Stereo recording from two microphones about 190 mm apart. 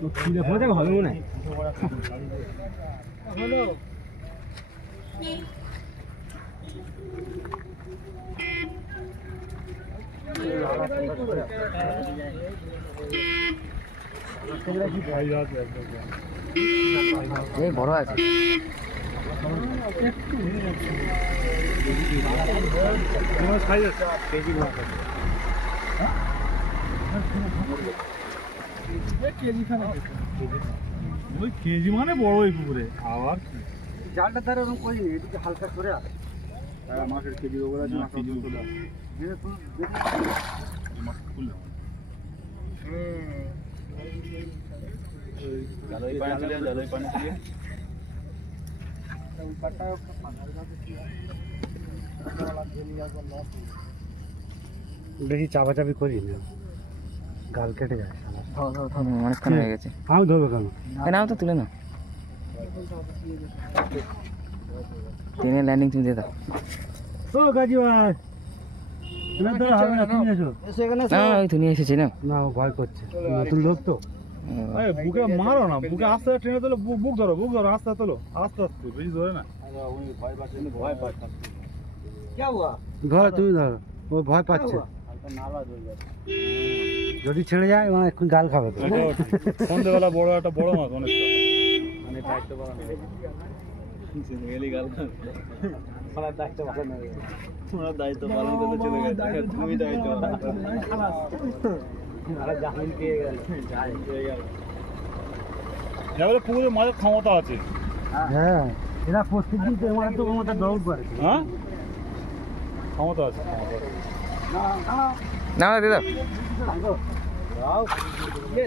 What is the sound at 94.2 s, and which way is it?
Speech, 35° right (ahead or behind).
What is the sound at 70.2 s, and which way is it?
Speech, 60° right (ahead or behind).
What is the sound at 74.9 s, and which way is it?
Speech, 65° right (ahead or behind).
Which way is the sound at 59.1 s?
15° right (ahead or behind).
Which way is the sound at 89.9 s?
45° right (ahead or behind).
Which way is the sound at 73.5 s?
50° right (ahead or behind).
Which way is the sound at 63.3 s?
45° left (ahead or behind).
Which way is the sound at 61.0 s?
20° right (ahead or behind).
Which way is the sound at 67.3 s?
60° right (ahead or behind).